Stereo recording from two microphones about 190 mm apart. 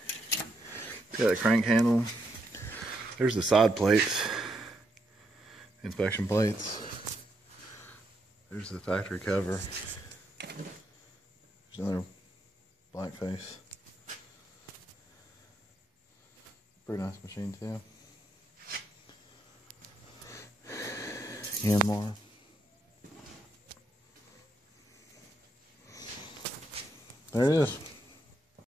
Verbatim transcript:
Got the crank handle. There's the side plates, inspection plates. There's the factory cover. There's another black face. Pretty nice machine too. Yanmar. There it is.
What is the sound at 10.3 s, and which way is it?
Printer, 60° right (ahead or behind).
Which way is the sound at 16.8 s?
15° left (ahead or behind).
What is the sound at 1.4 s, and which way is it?
Speech, centre (ahead or behind).